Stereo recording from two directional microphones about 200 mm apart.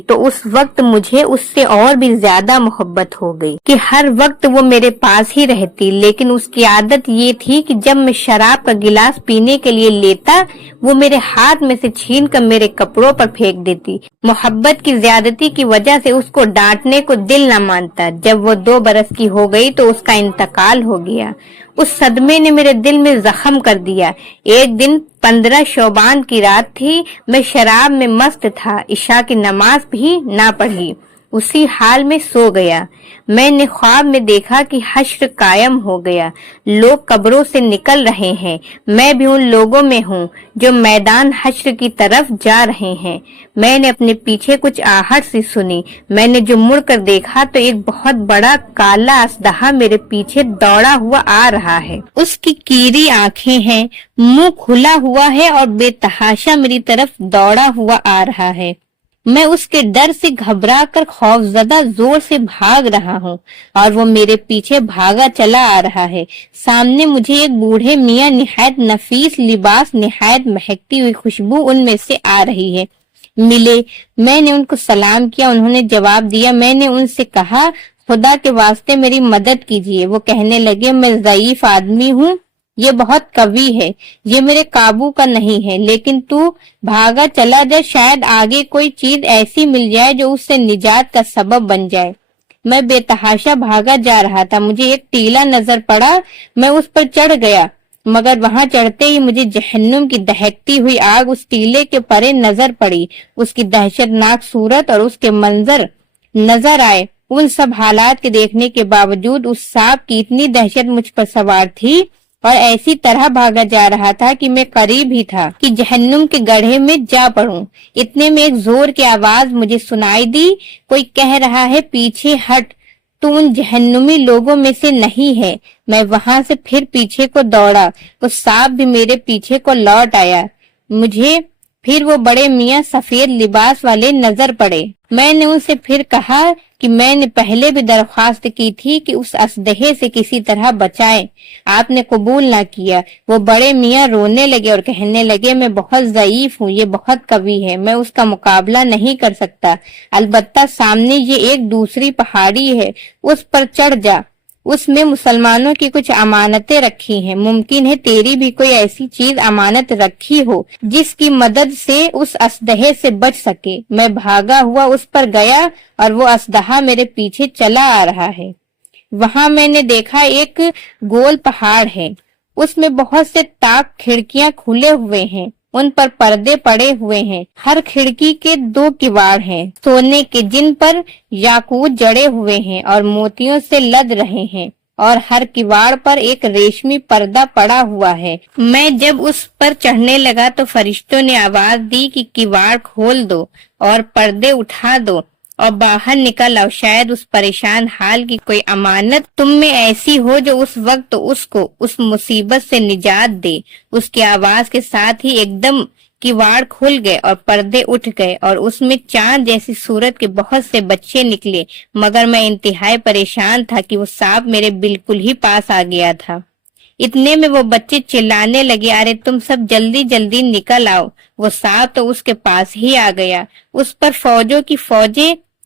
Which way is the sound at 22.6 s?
40° left (ahead or behind).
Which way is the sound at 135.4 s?
25° right (ahead or behind).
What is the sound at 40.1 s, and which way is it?
A woman's voice, 45° left (ahead or behind).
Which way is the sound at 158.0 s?
20° right (ahead or behind).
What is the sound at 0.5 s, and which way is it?
Speech, 10° left (ahead or behind).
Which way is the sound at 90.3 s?
20° right (ahead or behind).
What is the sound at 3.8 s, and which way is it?
Speech, 40° left (ahead or behind).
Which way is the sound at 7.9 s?
35° left (ahead or behind).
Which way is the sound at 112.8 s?
25° right (ahead or behind).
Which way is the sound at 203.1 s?
40° right (ahead or behind).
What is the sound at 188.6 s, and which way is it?
A woman's voice, 40° right (ahead or behind).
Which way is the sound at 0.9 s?
25° left (ahead or behind).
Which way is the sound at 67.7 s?
25° right (ahead or behind).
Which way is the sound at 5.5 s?
Centre (ahead or behind).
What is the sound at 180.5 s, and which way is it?
A woman's voice, 20° right (ahead or behind).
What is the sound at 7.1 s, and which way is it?
Speech, 5° left (ahead or behind).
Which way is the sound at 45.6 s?
40° left (ahead or behind).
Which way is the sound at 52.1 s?
35° right (ahead or behind).